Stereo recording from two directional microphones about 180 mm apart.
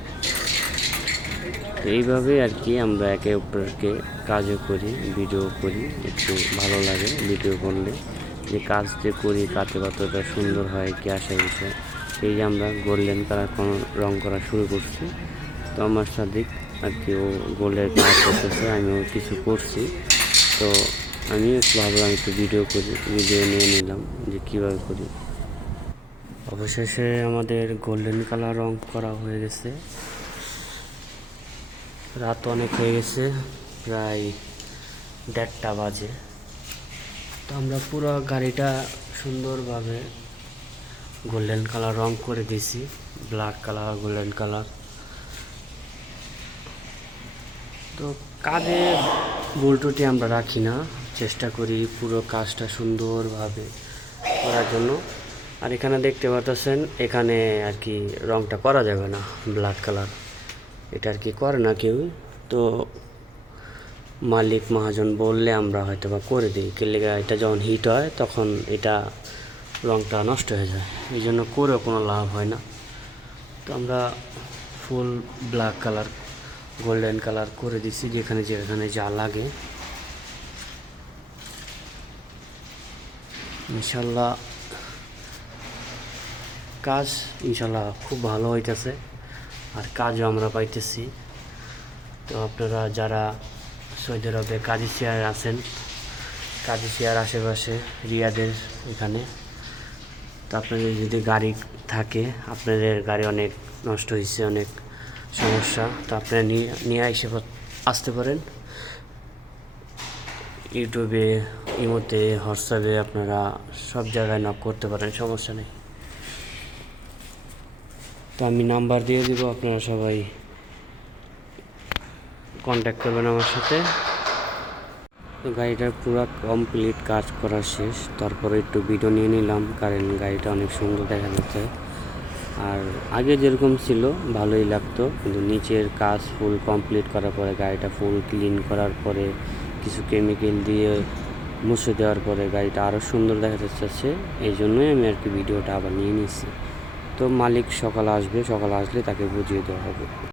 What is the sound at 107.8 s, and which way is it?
Speech, 20° right (ahead or behind).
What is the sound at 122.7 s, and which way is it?
Speech, centre (ahead or behind).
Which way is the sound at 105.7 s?
10° right (ahead or behind).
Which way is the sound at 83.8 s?
20° right (ahead or behind).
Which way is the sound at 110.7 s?
5° right (ahead or behind).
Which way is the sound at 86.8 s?
15° right (ahead or behind).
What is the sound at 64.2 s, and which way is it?
Speech, 30° right (ahead or behind).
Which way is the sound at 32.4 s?
35° right (ahead or behind).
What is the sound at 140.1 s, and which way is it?
Speech, 5° right (ahead or behind).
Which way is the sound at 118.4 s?
35° right (ahead or behind).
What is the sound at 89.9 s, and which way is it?
Speech, 10° right (ahead or behind).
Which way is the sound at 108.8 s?
20° right (ahead or behind).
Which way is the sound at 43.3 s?
10° right (ahead or behind).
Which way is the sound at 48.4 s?
5° right (ahead or behind).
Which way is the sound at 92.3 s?
Centre (ahead or behind).